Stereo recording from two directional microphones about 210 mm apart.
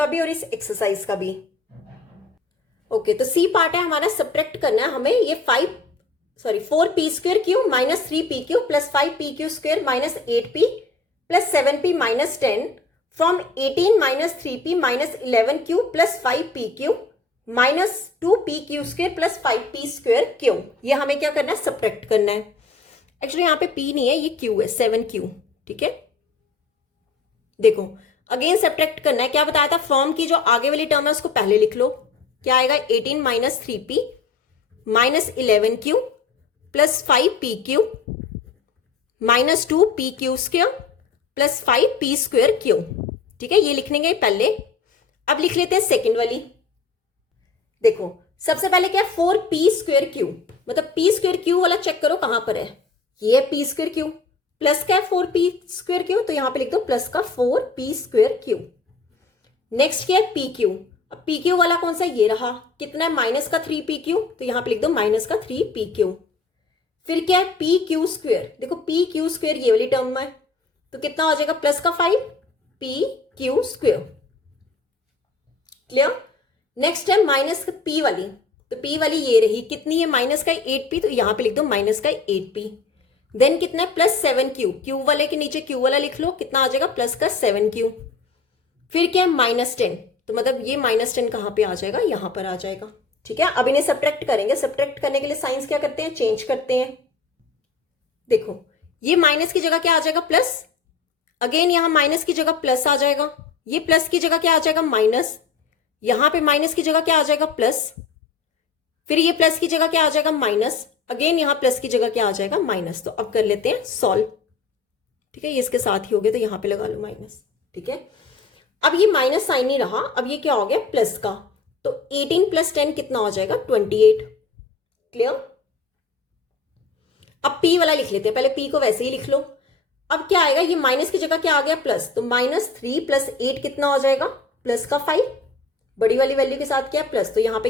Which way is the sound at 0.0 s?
10° left (ahead or behind).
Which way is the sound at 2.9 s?
20° left (ahead or behind).